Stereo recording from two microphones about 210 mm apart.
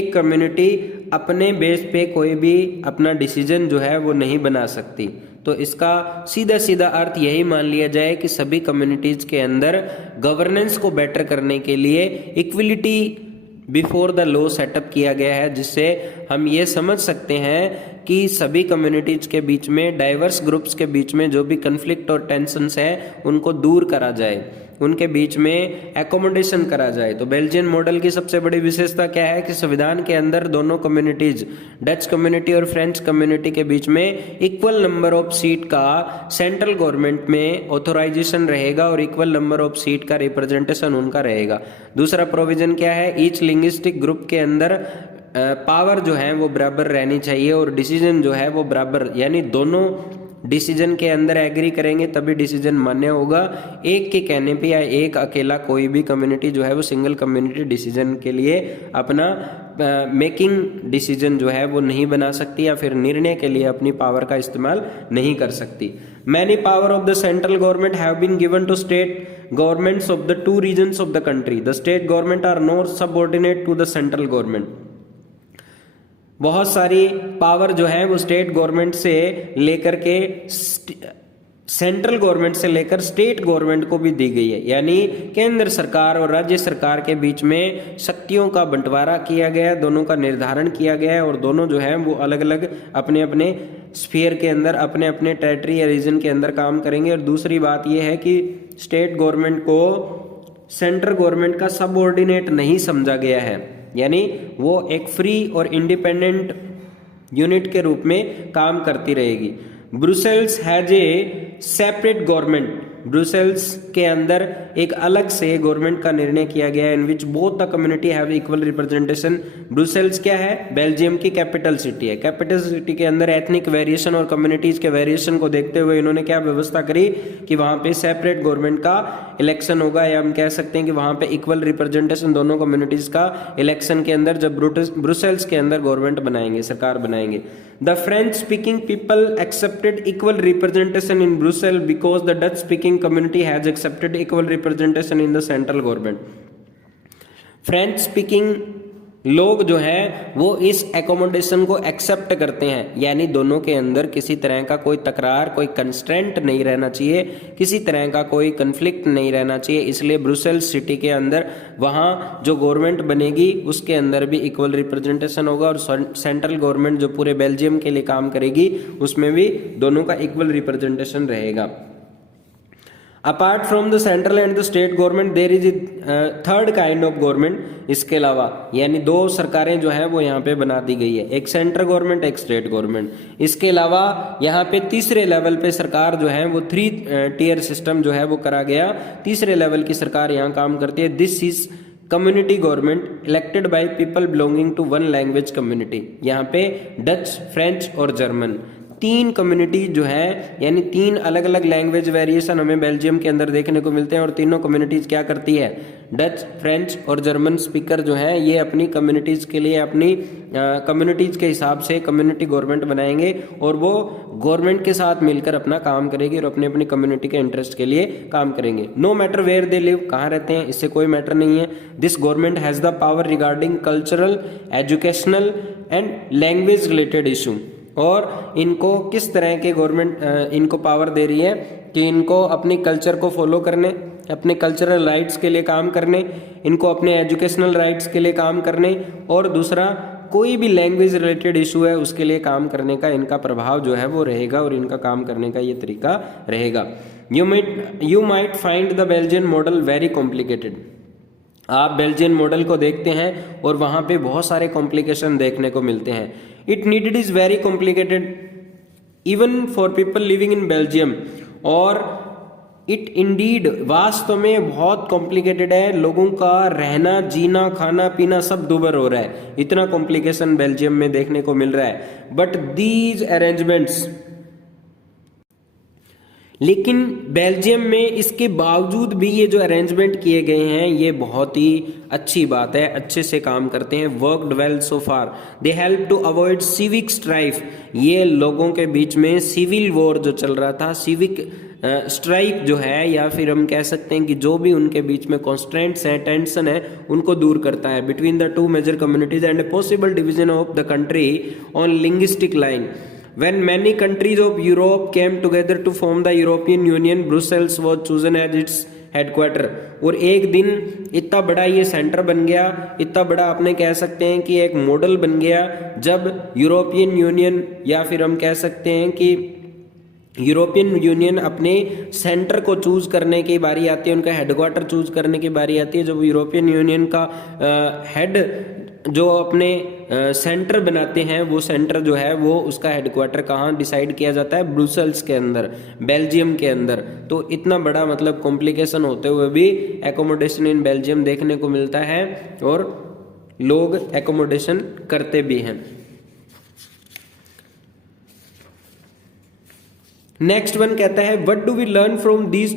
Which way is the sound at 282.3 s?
30° left (ahead or behind).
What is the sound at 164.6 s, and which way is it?
A man's voice, 30° left (ahead or behind).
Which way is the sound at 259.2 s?
35° left (ahead or behind).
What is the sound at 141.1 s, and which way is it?
A man's voice, 40° left (ahead or behind).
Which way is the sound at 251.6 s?
30° left (ahead or behind).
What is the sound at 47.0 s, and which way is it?
A man's voice, 40° left (ahead or behind).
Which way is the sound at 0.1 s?
40° left (ahead or behind).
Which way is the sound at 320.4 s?
35° left (ahead or behind).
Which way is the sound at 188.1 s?
35° left (ahead or behind).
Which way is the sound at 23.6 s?
40° left (ahead or behind).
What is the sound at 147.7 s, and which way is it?
A man's voice, 30° left (ahead or behind).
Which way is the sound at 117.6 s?
40° left (ahead or behind).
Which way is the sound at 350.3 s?
35° left (ahead or behind).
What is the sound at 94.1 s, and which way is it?
Speech, 35° left (ahead or behind).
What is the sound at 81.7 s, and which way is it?
Speech, 35° left (ahead or behind).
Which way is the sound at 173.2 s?
30° left (ahead or behind).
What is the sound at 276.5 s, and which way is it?
A man's voice, 35° left (ahead or behind).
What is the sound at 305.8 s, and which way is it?
A man's voice, 45° left (ahead or behind).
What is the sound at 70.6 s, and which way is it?
Speech, 40° left (ahead or behind).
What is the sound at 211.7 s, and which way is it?
A man's voice, 35° left (ahead or behind).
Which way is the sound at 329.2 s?
35° left (ahead or behind).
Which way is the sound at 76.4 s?
35° left (ahead or behind).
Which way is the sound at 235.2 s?
30° left (ahead or behind).